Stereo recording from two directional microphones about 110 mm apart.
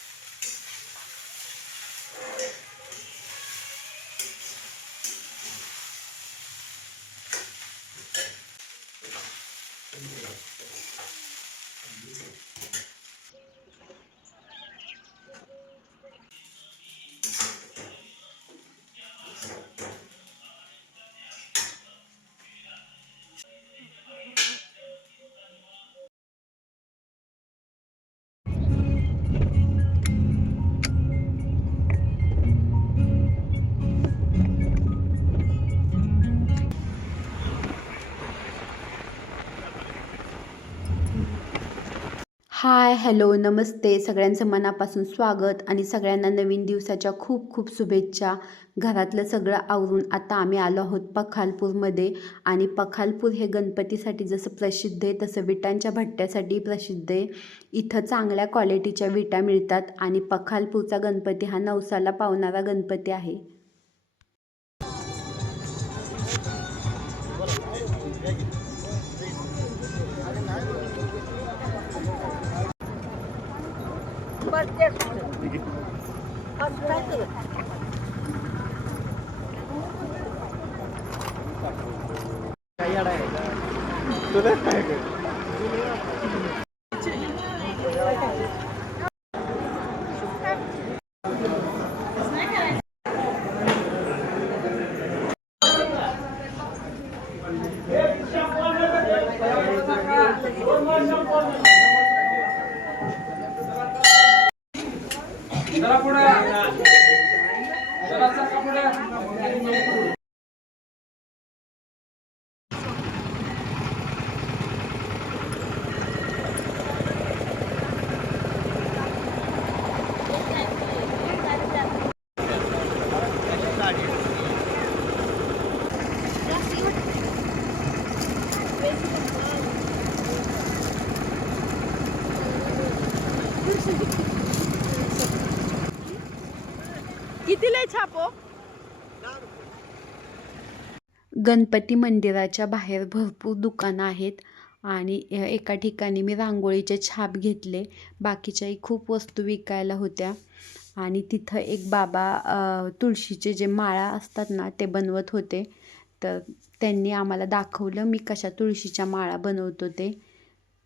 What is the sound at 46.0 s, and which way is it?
A woman's voice, 30° left (ahead or behind).